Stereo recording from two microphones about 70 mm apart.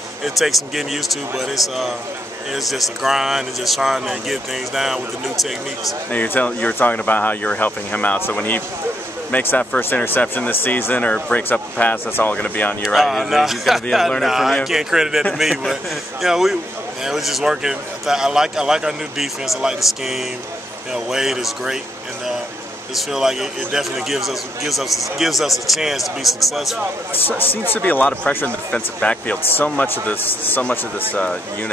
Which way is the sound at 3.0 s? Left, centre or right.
Centre.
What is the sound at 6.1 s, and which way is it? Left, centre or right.
Speech, left.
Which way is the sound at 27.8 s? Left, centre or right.
Left.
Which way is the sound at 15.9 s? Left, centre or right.
Centre.